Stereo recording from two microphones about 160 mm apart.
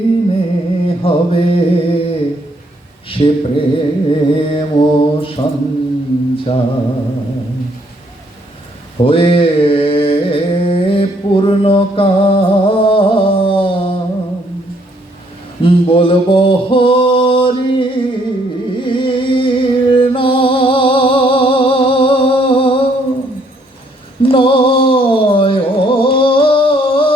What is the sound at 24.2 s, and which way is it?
Music, 35° left (ahead or behind).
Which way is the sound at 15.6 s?
35° left (ahead or behind).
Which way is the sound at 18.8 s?
30° left (ahead or behind).